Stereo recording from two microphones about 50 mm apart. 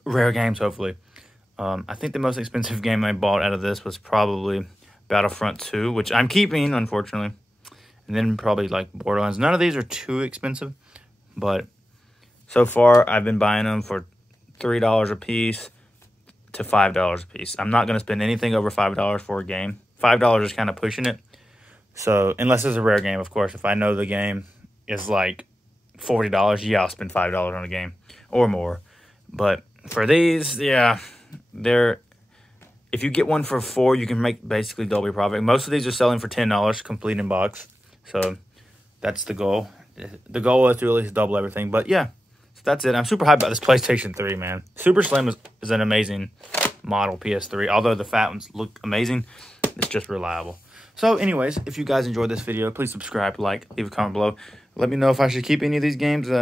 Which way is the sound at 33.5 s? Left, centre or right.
Centre.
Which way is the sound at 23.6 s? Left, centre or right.
Right.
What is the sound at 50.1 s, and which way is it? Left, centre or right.
Speech, centre.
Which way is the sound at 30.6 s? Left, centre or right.
Centre.